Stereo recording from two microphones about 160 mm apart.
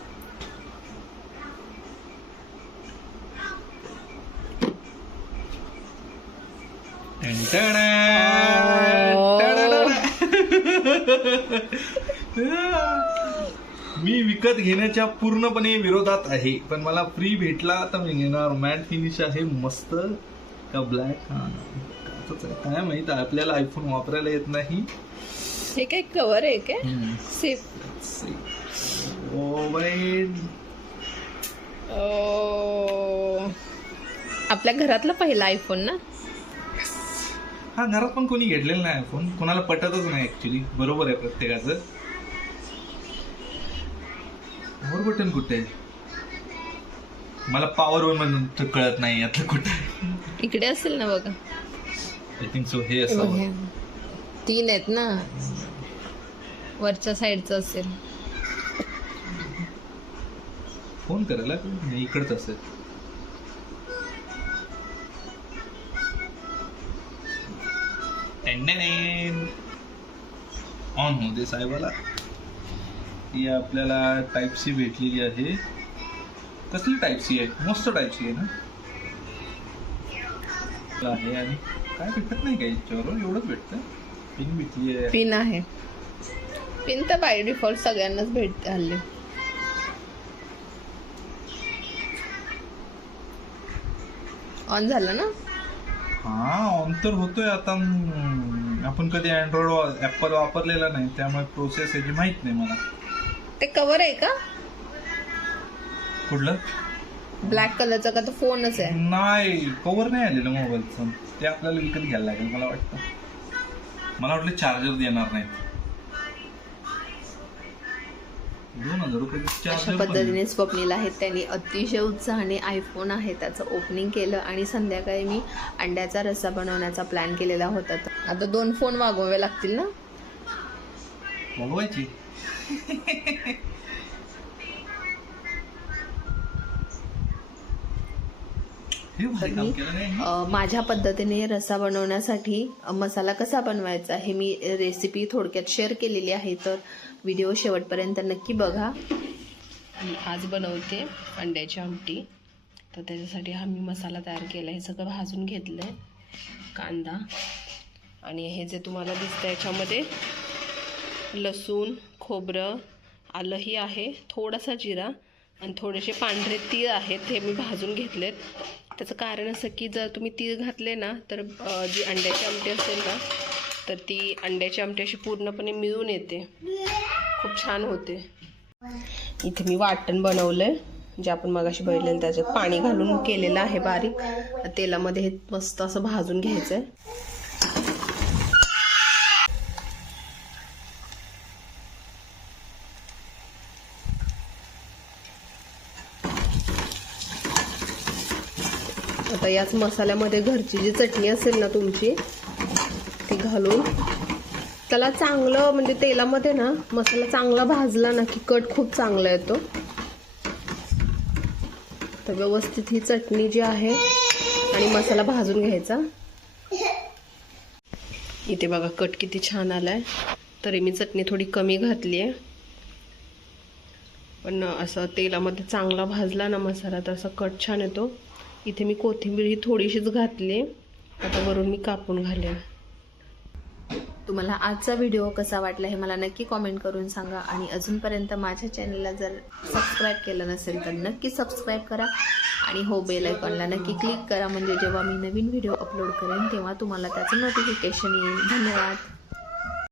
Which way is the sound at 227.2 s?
5° left (ahead or behind).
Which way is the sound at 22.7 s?
Centre (ahead or behind).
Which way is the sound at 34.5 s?
10° right (ahead or behind).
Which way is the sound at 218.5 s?
Centre (ahead or behind).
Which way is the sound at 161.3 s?
Centre (ahead or behind).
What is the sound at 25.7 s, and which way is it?
Speech, 10° right (ahead or behind).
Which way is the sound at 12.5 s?
10° right (ahead or behind).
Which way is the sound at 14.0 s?
10° right (ahead or behind).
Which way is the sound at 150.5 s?
Centre (ahead or behind).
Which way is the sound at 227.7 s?
15° left (ahead or behind).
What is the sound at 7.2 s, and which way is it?
Speech, 10° right (ahead or behind).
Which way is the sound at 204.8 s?
10° left (ahead or behind).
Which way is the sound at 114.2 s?
10° right (ahead or behind).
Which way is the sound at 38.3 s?
15° right (ahead or behind).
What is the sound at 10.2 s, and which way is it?
Laughter, 5° left (ahead or behind).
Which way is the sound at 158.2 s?
Centre (ahead or behind).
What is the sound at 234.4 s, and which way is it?
A woman's voice, 10° left (ahead or behind).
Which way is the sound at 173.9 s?
5° right (ahead or behind).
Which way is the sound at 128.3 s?
25° right (ahead or behind).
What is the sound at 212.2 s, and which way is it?
A woman's voice, 15° left (ahead or behind).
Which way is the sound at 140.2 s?
5° left (ahead or behind).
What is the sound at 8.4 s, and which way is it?
Music, 10° right (ahead or behind).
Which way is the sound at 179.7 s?
5° left (ahead or behind).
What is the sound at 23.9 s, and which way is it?
Speech, centre (ahead or behind).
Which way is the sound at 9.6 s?
10° right (ahead or behind).